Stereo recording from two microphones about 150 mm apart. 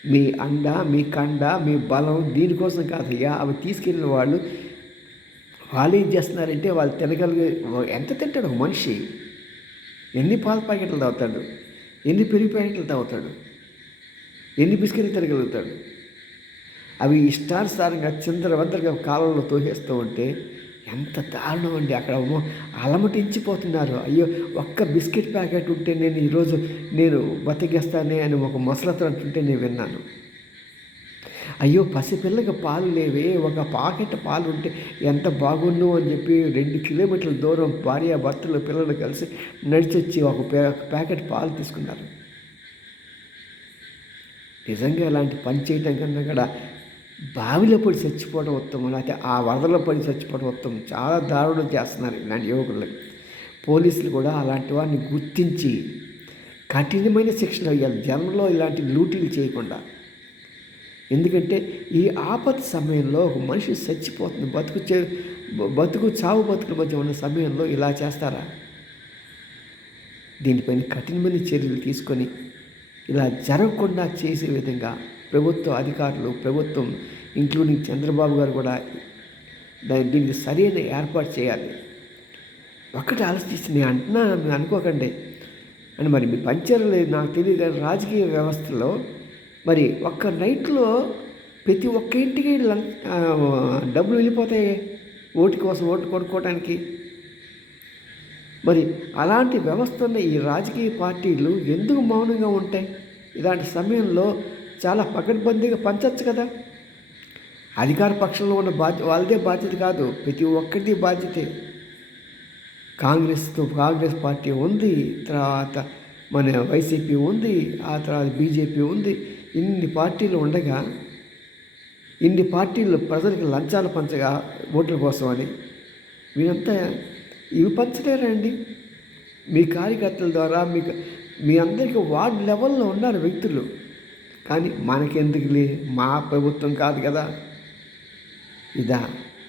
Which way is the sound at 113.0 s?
15° left (ahead or behind).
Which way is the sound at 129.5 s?
15° left (ahead or behind).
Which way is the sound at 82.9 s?
15° left (ahead or behind).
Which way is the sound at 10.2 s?
15° left (ahead or behind).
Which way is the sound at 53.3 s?
15° left (ahead or behind).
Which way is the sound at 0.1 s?
15° left (ahead or behind).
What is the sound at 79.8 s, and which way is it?
A man's voice, 15° left (ahead or behind).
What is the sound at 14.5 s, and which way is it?
A man's voice, 10° left (ahead or behind).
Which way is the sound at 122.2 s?
15° left (ahead or behind).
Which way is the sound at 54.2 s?
15° left (ahead or behind).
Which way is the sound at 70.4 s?
15° left (ahead or behind).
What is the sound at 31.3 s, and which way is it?
Speech, 15° left (ahead or behind).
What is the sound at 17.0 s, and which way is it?
A man's voice, 10° left (ahead or behind).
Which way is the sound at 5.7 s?
15° left (ahead or behind).